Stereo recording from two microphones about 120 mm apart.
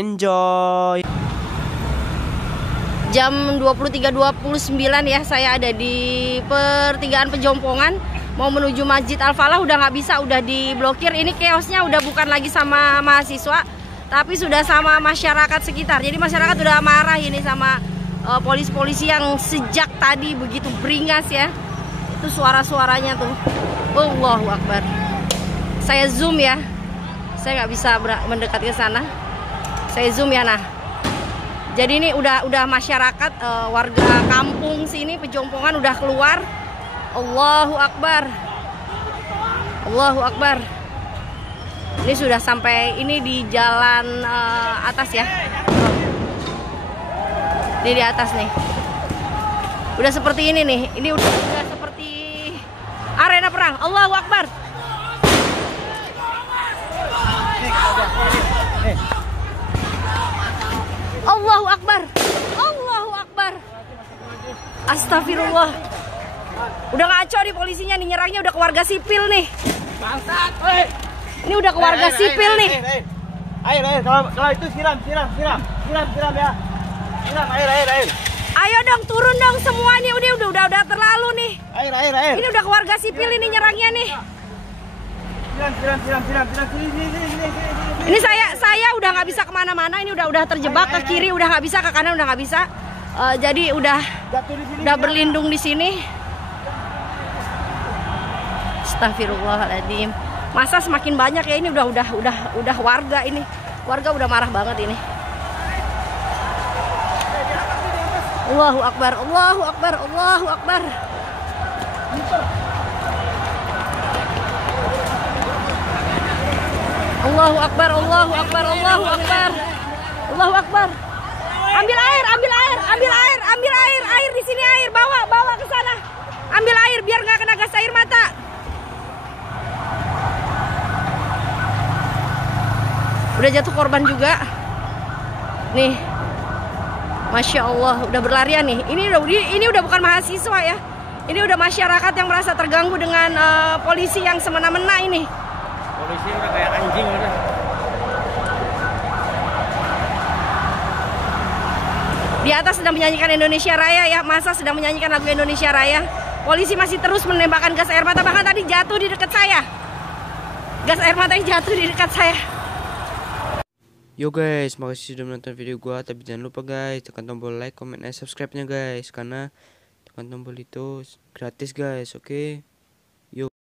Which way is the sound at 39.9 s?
10° left (ahead or behind).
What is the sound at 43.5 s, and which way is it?
Speech, 10° left (ahead or behind).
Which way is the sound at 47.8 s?
Centre (ahead or behind).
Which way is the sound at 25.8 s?
5° left (ahead or behind).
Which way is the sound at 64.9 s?
20° left (ahead or behind).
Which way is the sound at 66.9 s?
15° left (ahead or behind).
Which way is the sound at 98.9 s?
10° left (ahead or behind).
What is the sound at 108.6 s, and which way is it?
Speech, 20° left (ahead or behind).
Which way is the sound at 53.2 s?
5° left (ahead or behind).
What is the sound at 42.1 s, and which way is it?
A woman's voice, 10° left (ahead or behind).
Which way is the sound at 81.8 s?
35° left (ahead or behind).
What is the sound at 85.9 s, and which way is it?
Speech, 15° right (ahead or behind).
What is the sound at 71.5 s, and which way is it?
Speech, 10° left (ahead or behind).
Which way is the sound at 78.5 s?
15° left (ahead or behind).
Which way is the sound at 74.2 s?
5° left (ahead or behind).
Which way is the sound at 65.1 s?
10° left (ahead or behind).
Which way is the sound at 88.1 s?
5° left (ahead or behind).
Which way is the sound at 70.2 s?
25° right (ahead or behind).